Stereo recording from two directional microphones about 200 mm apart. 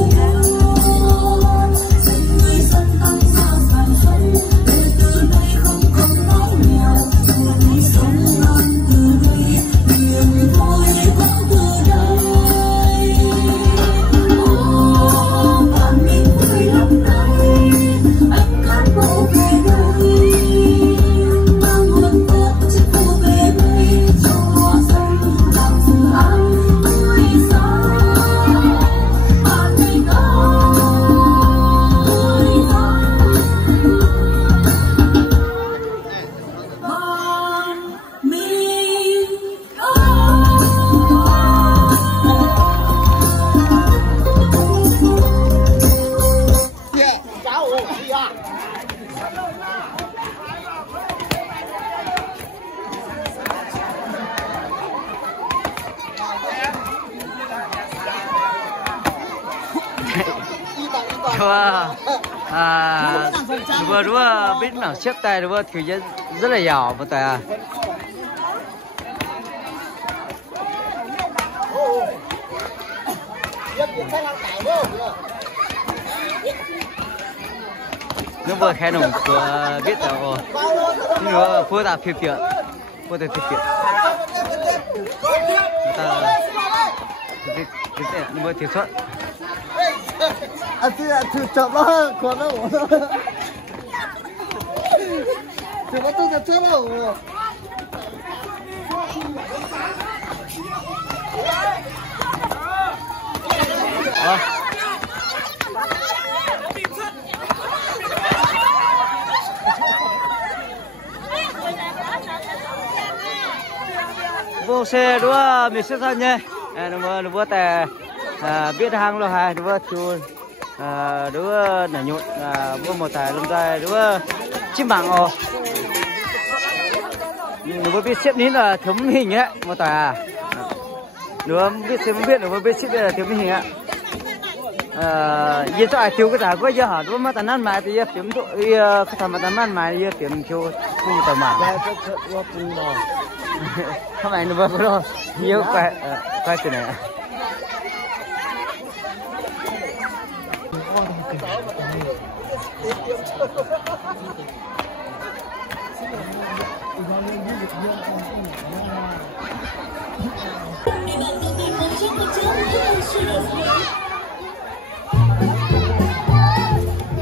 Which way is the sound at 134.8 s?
10° right (ahead or behind).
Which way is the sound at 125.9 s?
50° right (ahead or behind).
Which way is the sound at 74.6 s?
20° right (ahead or behind).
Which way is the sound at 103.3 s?
30° right (ahead or behind).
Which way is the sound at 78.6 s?
Centre (ahead or behind).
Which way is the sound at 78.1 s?
15° right (ahead or behind).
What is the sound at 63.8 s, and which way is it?
Speech, 5° right (ahead or behind).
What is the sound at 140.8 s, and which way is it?
Speech, 30° right (ahead or behind).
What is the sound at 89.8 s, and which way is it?
Chatter, 5° right (ahead or behind).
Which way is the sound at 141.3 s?
15° right (ahead or behind).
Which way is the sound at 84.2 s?
15° right (ahead or behind).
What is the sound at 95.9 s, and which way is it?
Speech, 50° right (ahead or behind).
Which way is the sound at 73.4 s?
15° right (ahead or behind).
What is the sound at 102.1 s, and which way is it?
Run, 15° right (ahead or behind).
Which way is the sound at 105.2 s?
20° left (ahead or behind).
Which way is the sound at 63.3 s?
30° left (ahead or behind).